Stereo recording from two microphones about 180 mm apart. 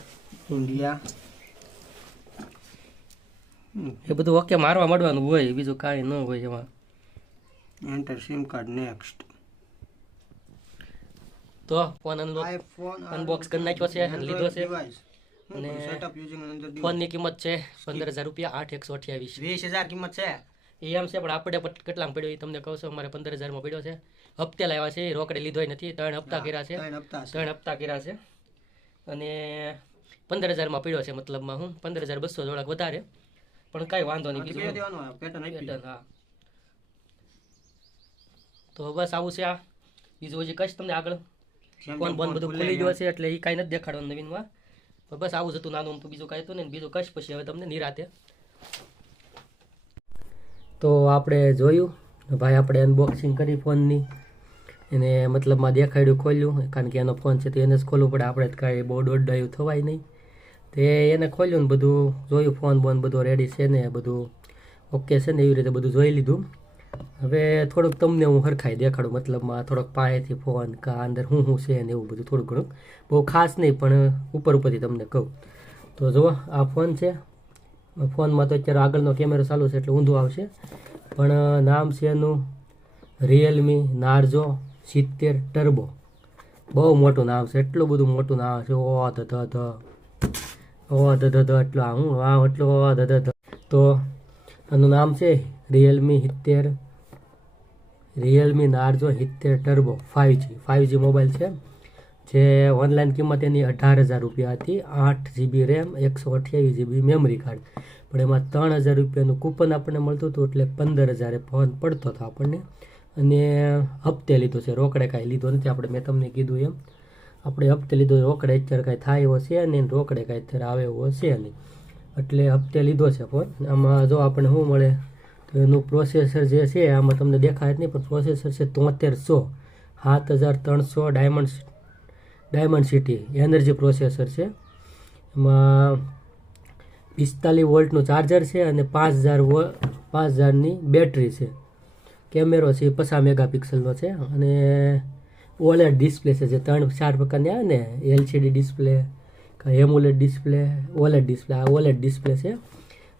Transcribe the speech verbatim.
India એ બધું okay મારવા માંડવાનું હોય, બીજું કાંઈ ન હોય એમાં. Enter sim card next. તો ફોન અનબોક્સ કરી નાખ્યો છે, લીધો છે અને ફોનની કિંમત છે પંદર હજાર રૂપિયા, આઠ એકસો અઠ્યાવીસ વીસ હજાર કિંમત છે એમ છે. પણ આપણે કેટલામાં પડ્યો એ તમને કહું છું. અમારે પંદર હજારમાં પડ્યો છે. હપ્તે લાવ્યા છે, રોકડે લીધો નથી. ત્રણ હપ્તા કર્યા છે, ત્રણ હપ્તા કર્યા છે અને પંદર હજારમાં પડ્યો છે. મતલબમાં હું પંદર હજાર બસો થોડાક વધારે, પણ કાંઈ વાંધો નહીં. પેટર્ન હા. તો બસ આવું છે. આ બીજું હજી કશ તમને આગળ ફોન બોન બધું ખુલી ગયો છે એટલે એ કાંઈ નથી દેખાડવાનું નવીનમાં. બસ આવું જ હતું નાનું તો, બીજું કાંઈ હતું ને. બીજું કશ પછી હવે તમને નિરાતે. તો આપણે જોયું ભાઈ, આપણે અનબોક્સિંગ કરી ફોનની, એને મતલબમાં દેખાડ્યું, ખોલ્યું. કારણ કે એનો ફોન છે તો એને જ ખોલવું પડે, આપણે કાંઈ બહુ દોડાયું થવાય નહીં. તે એને ખોલ્યું ને બધું જોયું, ફોન બોન બધું રેડી છે ને, બધું ઓકે છે ને, એવી રીતે બધું જોઈ લીધું. હવે થોડુંક તમને હું હરખાઈ દેખાડું, મતલબમાં થોડોક પાયેથી ફોન કા અંદર શું શું છે ને એવું બધું થોડું ઘણું, બહુ ખાસ નહીં પણ ઉપર ઉપરથી તમને કહું. તો જુઓ આ ફોન છે. ફોનમાં તો અત્યારે આગળનો કેમેરો ચાલુ છે એટલે ઊંધું આવશે, પણ નામ છે એનું રિયલમી નાર્ઝો સિત્તેર ટર્બો. બહુ મોટું નામ છે, એટલું બધું મોટું નામ છે. ઓ the the the O the the the એટલું આ હું આ એટલું ઓ ધ ધ ધ. તો આનું નામ છે રિયલમી સિત્તેર રિયલમી નાર્ઝો સિત્તેર turbo five G five G mobile છે, જે ઓનલાઈન કિંમત એની અઢાર હજાર રૂપિયા હતી. આઠ જીબી રેમ, એકસો અઠ્યાવીસ જીબી મેમરી કાર્ડ, પણ એમાં ત્રણ હજાર રૂપિયાનું કૂપન આપણને મળતું હતું એટલે પંદર હજારે ફોન પડતો હતો આપણને. અને હપ્તે લીધો છે, રોકડે કાંઈ લીધો નથી આપણે. મેં તમને કીધું એમ આપણે હપ્તે લીધો. રોકડે અત્યારે કાંઈ થાય એવો છે નહીં, રોકડે કાંઈ અત્યારે આવે એવો છે નહીં, એટલે હપ્તે લીધો છે ફોન. આમાં જો આપણને શું મળે તો એનું પ્રોસેસર જે છે આમાં તમને દેખાય જ નહીં, પણ પ્રોસેસર છે તોતેરસો સાત હજાર ત્રણસો diamond diamond city energy processor છે. એમાં પિસ્તાલીસ વોલ્ટનું ચાર્જર છે અને પાંચ હજાર વો પાંચ હજારની બેટરી છે. કેમેરો છે એ પચાસ મેગાપિક્સલનો છે અને ઓલેડ ડિસ્પ્લે છે, જે ત્રણ ચાર પ્રકારની આવે ને, LCD display, AMOLED display, OLED display. આ ઓલેડ ડિસ્પ્લે છે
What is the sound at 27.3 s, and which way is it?
Speech, 5° left (ahead or behind).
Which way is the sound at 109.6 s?
Centre (ahead or behind).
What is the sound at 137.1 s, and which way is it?
Speech, centre (ahead or behind).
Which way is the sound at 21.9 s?
Centre (ahead or behind).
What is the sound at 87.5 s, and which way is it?
Speech, 5° left (ahead or behind).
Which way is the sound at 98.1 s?
Centre (ahead or behind).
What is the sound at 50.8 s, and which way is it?
Speech, centre (ahead or behind).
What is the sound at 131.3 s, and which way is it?
Speech, centre (ahead or behind).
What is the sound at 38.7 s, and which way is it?
Speech, centre (ahead or behind).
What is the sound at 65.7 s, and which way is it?
Speech, centre (ahead or behind).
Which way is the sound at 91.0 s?
Centre (ahead or behind).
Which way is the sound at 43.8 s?
5° left (ahead or behind).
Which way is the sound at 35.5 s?
Centre (ahead or behind).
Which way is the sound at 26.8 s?
25° left (ahead or behind).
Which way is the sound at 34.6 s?
20° left (ahead or behind).